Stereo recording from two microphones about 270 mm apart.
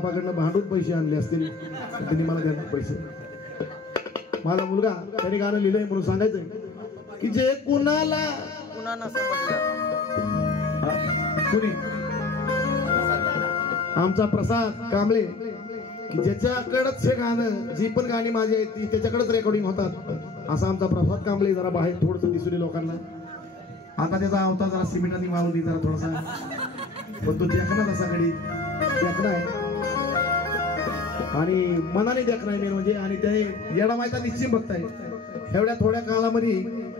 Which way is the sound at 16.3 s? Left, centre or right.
Centre.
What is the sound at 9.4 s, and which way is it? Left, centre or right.
Speech, centre.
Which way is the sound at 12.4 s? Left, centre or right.
Centre.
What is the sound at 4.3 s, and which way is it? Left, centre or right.
Speech, centre.